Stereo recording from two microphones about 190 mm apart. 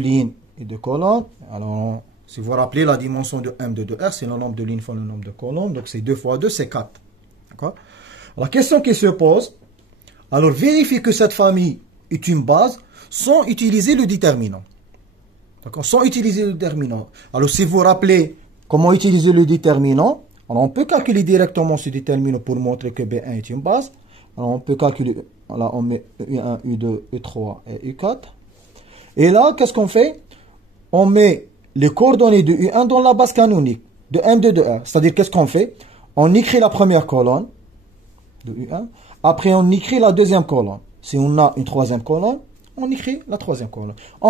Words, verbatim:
lignes et de colonnes. Alors, on, si vous vous rappelez, la dimension de M de deux R, c'est le nombre de lignes fois le nombre de colonnes. Donc, c'est deux fois deux, c'est quatre. D'accord? La question qui se pose, alors vérifiez que cette famille est une base sans utiliser le déterminant. D'accord? Sans utiliser le déterminant. Alors, si vous vous rappelez comment utiliser le déterminant, alors on peut calculer directement ce déterminant pour montrer que B un est une base. Alors, on peut calculer, là, on met U un, U deux, U trois et U quatre. Et là, qu'est-ce qu'on fait? On met les coordonnées de U un dans la base canonique de M de deux R. C'est-à-dire, qu'est-ce qu'on fait? On écrit la première colonne de U un. Après, on écrit la deuxième colonne. Si on a une troisième colonne, on écrit la troisième colonne. On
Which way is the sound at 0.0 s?
30° right (ahead or behind).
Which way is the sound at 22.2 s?
40° right (ahead or behind).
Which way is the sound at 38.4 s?
30° right (ahead or behind).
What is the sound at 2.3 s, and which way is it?
Speech, 70° right (ahead or behind).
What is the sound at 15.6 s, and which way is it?
Speech, 70° right (ahead or behind).